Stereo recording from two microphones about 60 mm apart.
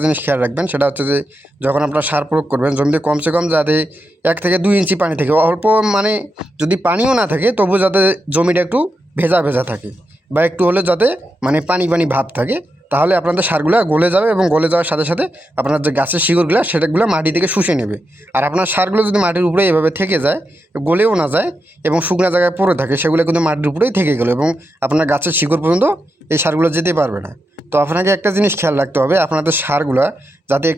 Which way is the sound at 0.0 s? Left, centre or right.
Right.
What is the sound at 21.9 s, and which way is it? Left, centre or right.
Speech, right.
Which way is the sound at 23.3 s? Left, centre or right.
Right.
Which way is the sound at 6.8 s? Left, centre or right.
Right.